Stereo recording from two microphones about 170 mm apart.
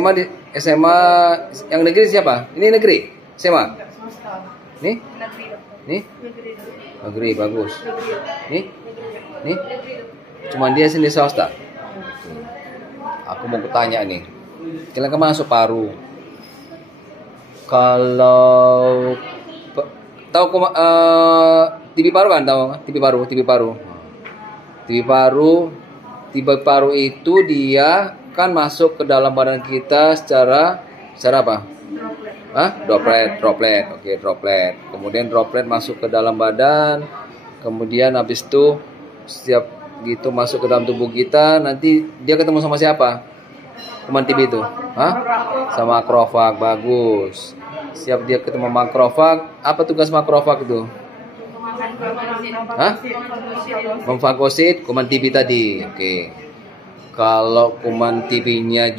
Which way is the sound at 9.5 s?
20° right (ahead or behind).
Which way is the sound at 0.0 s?
20° right (ahead or behind).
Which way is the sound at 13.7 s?
25° right (ahead or behind).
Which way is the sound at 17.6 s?
30° right (ahead or behind).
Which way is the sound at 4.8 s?
20° right (ahead or behind).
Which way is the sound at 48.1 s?
20° right (ahead or behind).